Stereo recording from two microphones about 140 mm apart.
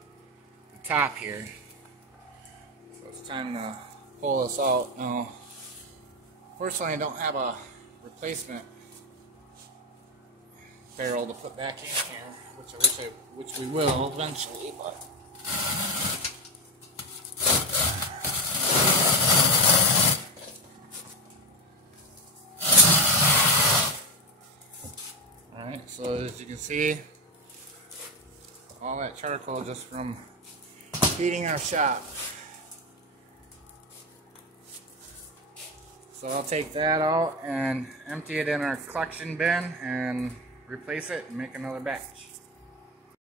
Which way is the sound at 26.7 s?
70° right (ahead or behind).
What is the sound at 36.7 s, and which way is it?
Speech, 35° right (ahead or behind).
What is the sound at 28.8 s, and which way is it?
Speech, 60° right (ahead or behind).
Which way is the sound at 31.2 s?
55° right (ahead or behind).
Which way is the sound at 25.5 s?
40° right (ahead or behind).